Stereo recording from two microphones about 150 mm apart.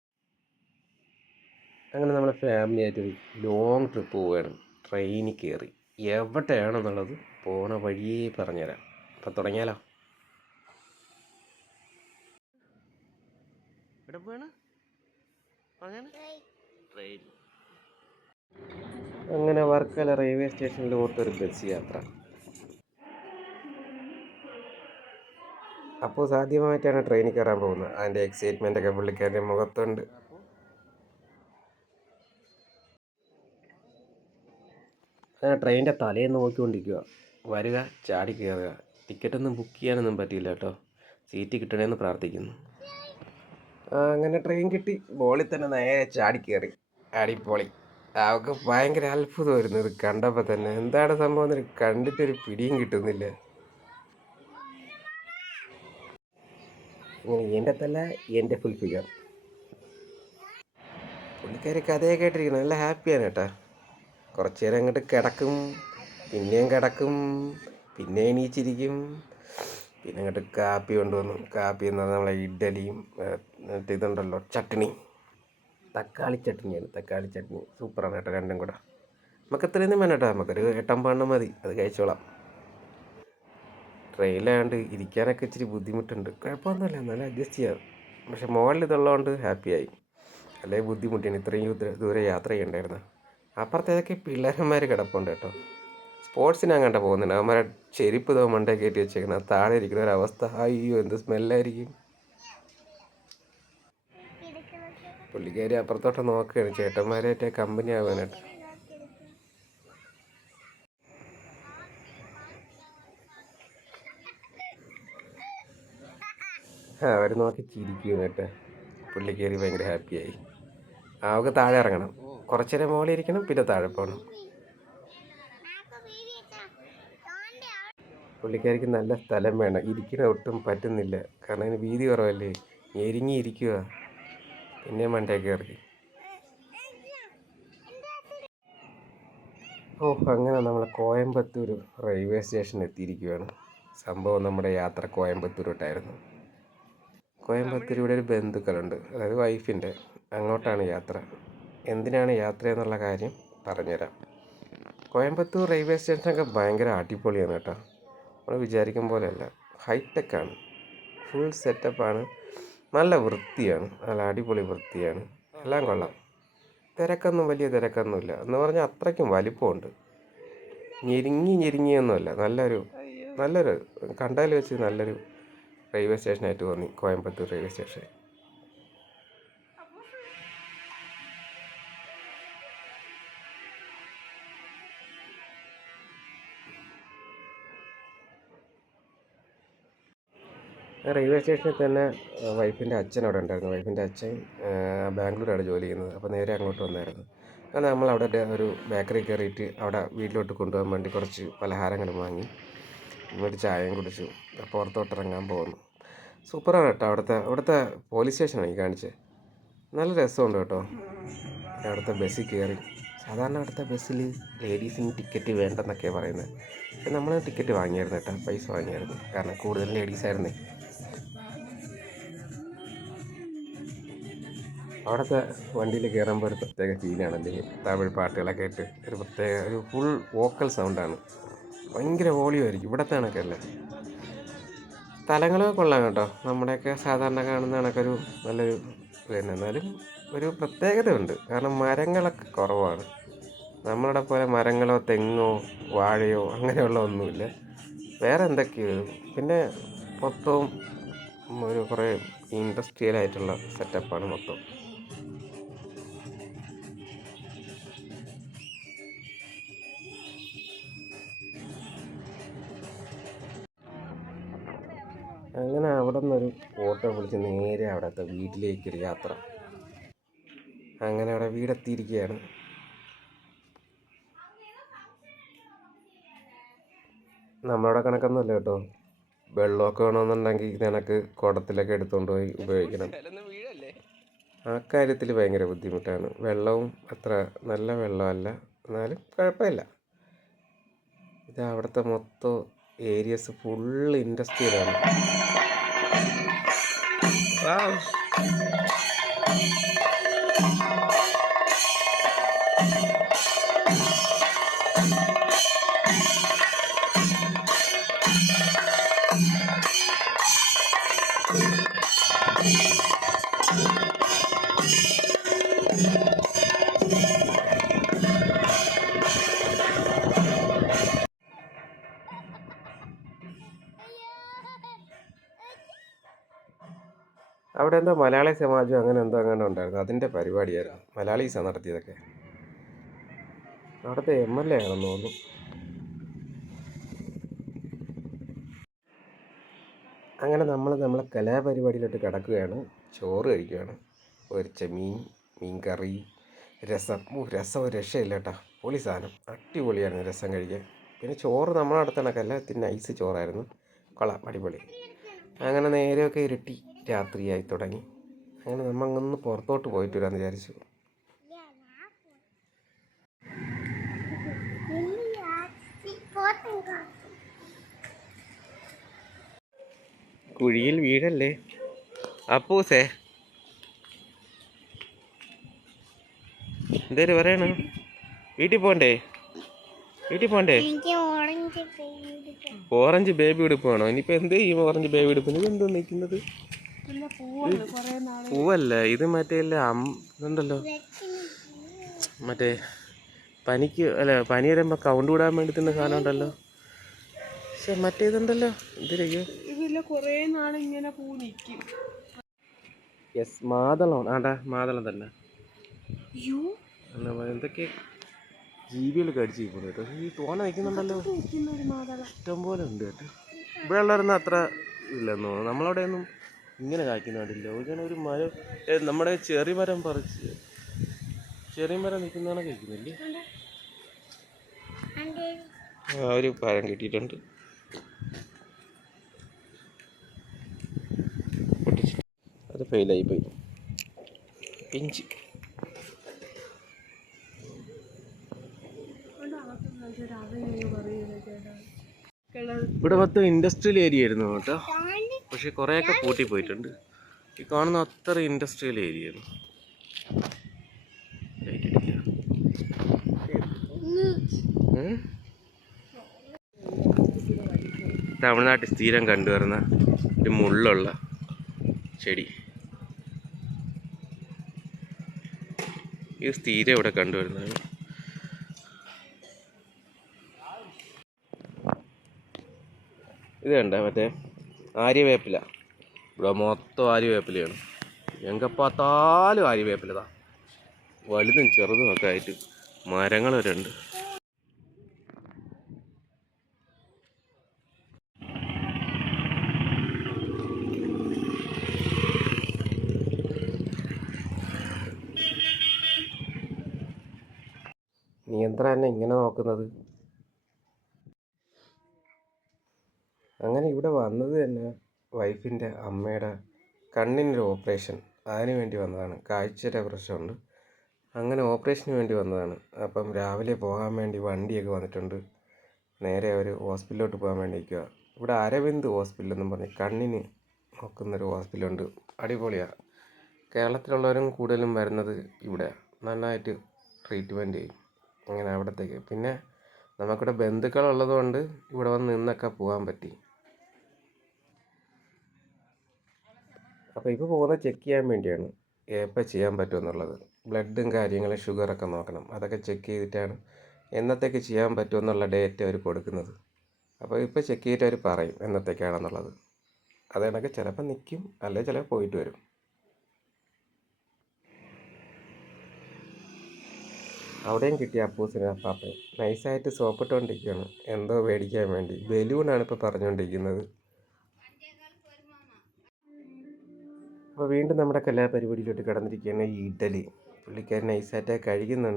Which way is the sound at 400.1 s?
65° left (ahead or behind).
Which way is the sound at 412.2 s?
5° left (ahead or behind).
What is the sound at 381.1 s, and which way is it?
Speech, 25° left (ahead or behind).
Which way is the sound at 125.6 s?
15° right (ahead or behind).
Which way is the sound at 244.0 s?
5° right (ahead or behind).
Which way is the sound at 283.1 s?
Centre (ahead or behind).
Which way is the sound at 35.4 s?
15° right (ahead or behind).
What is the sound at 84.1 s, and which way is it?
Speech, 10° right (ahead or behind).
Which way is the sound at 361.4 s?
10° left (ahead or behind).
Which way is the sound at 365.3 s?
Centre (ahead or behind).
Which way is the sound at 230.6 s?
15° right (ahead or behind).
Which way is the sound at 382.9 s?
15° left (ahead or behind).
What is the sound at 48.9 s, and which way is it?
Speech, 10° right (ahead or behind).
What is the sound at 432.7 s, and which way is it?
Speech, centre (ahead or behind).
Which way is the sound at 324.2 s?
25° left (ahead or behind).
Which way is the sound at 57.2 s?
15° right (ahead or behind).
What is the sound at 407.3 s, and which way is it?
Speech, 10° left (ahead or behind).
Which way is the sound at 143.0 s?
10° right (ahead or behind).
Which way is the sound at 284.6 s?
20° right (ahead or behind).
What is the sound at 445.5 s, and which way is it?
Speech, centre (ahead or behind).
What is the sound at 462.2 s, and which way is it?
Speech, 10° left (ahead or behind).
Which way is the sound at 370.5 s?
10° left (ahead or behind).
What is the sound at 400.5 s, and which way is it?
Speech, 50° left (ahead or behind).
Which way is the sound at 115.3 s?
10° left (ahead or behind).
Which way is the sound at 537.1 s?
15° right (ahead or behind).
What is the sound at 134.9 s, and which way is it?
Speech, 10° right (ahead or behind).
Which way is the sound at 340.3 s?
15° right (ahead or behind).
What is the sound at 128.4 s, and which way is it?
Speech, 10° right (ahead or behind).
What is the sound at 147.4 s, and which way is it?
Speech, 15° right (ahead or behind).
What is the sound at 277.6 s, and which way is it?
Speech, 10° right (ahead or behind).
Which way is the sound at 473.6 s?
10° left (ahead or behind).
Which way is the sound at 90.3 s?
15° right (ahead or behind).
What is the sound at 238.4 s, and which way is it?
Speech, 10° right (ahead or behind).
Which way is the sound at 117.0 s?
10° right (ahead or behind).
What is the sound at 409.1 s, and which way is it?
Speech, 10° left (ahead or behind).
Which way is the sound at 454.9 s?
Centre (ahead or behind).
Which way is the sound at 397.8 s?
25° left (ahead or behind).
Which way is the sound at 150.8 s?
15° right (ahead or behind).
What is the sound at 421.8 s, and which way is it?
Speech, centre (ahead or behind).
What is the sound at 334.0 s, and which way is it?
Speech, 15° right (ahead or behind).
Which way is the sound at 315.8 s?
70° right (ahead or behind).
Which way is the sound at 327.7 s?
15° right (ahead or behind).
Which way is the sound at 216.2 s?
Centre (ahead or behind).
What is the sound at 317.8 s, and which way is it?
Music, 65° right (ahead or behind).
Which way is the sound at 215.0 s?
15° right (ahead or behind).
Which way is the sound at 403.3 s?
25° left (ahead or behind).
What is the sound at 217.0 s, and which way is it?
Speech, 10° right (ahead or behind).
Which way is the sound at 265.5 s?
10° right (ahead or behind).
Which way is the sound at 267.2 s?
20° right (ahead or behind).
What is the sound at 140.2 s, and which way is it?
Speech, 15° right (ahead or behind).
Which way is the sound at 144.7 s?
15° right (ahead or behind).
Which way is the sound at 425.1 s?
90° left.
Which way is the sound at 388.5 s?
5° left (ahead or behind).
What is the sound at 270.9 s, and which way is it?
Speech, 15° right (ahead or behind).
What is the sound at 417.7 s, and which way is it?
Speech, 5° left (ahead or behind).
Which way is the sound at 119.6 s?
15° right (ahead or behind).